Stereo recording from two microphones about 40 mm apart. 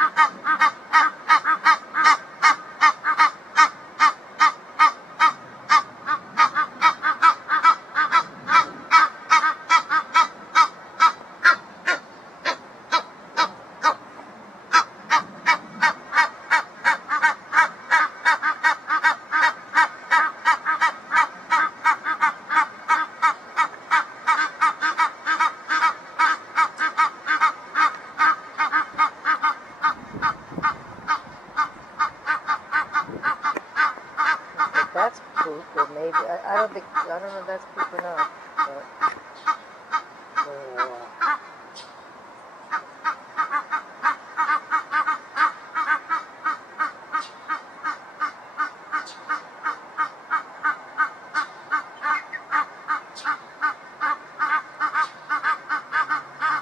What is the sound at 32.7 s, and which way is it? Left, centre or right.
Goose, centre.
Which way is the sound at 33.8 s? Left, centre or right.
Centre.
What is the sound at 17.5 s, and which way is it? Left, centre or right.
Fowl, centre.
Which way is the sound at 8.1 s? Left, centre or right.
Centre.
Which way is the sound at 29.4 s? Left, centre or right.
Right.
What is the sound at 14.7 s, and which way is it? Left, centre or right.
Fowl, centre.